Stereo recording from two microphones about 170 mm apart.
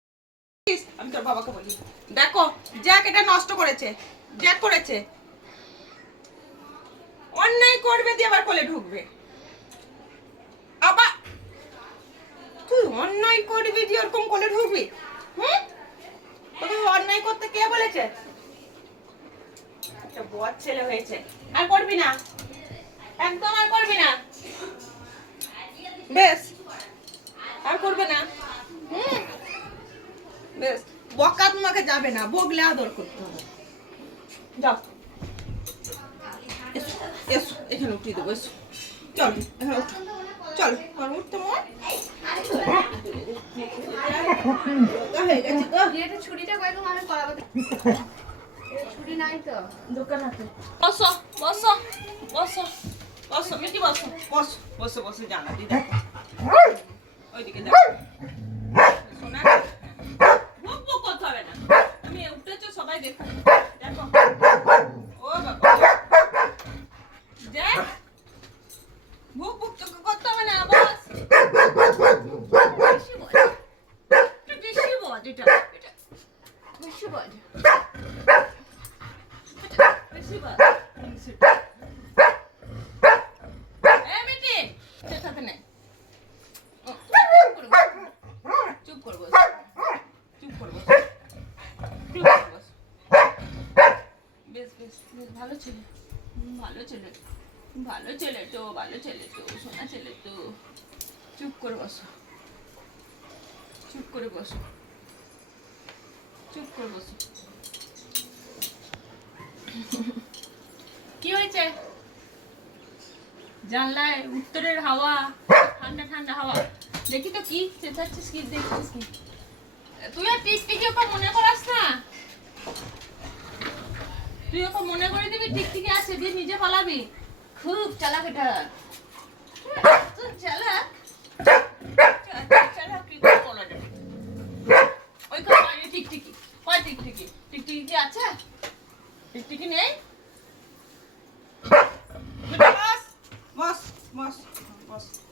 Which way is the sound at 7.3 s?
30° left (ahead or behind).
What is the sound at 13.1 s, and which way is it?
A woman's voice, 25° left (ahead or behind).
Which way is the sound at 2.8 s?
25° left (ahead or behind).